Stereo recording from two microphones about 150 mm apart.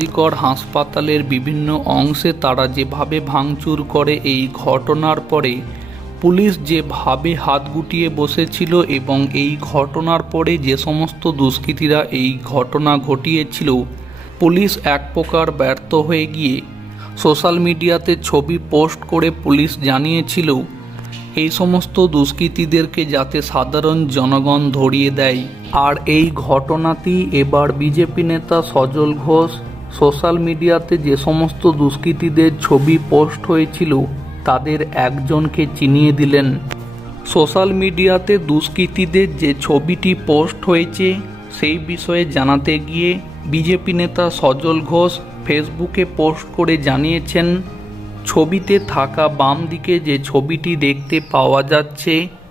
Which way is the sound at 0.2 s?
5° right (ahead or behind).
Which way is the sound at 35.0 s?
5° right (ahead or behind).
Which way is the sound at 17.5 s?
5° right (ahead or behind).